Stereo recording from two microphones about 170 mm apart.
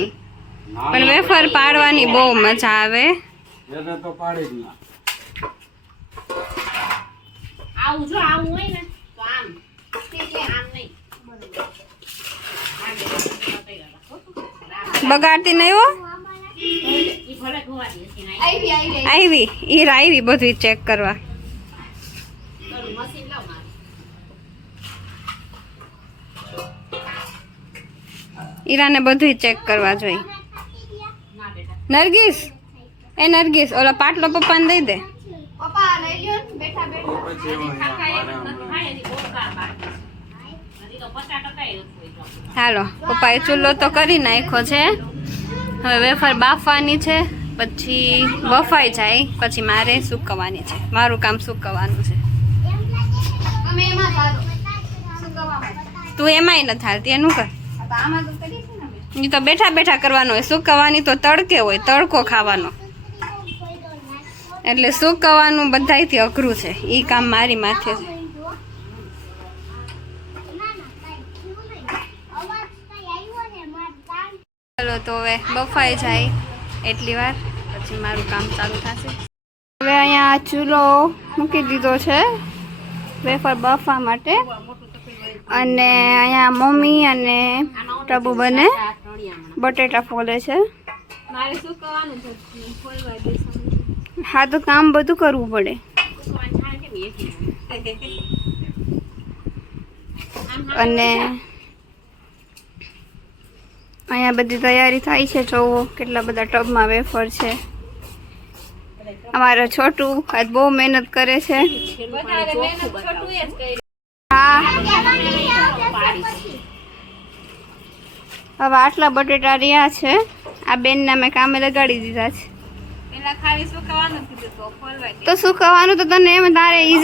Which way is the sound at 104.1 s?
10° right (ahead or behind).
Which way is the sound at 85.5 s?
20° right (ahead or behind).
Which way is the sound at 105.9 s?
5° right (ahead or behind).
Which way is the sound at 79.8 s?
10° right (ahead or behind).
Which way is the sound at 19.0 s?
10° right (ahead or behind).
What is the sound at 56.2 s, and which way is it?
A woman's voice, 10° right (ahead or behind).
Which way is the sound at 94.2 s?
10° right (ahead or behind).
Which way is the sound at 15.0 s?
10° right (ahead or behind).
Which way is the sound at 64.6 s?
20° right (ahead or behind).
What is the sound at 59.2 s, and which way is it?
A woman's voice, 5° right (ahead or behind).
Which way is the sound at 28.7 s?
5° right (ahead or behind).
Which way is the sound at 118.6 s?
10° right (ahead or behind).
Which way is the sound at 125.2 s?
5° right (ahead or behind).